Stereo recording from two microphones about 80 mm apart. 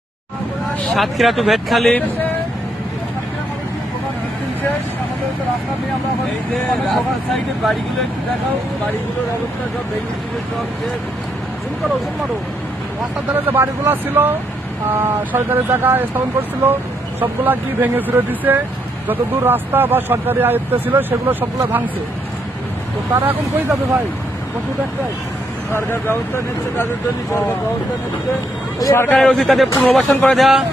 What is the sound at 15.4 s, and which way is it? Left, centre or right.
Speech, right.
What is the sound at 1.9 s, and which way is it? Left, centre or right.
Speech, centre.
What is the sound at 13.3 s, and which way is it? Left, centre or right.
Speech, right.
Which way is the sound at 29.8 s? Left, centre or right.
Centre.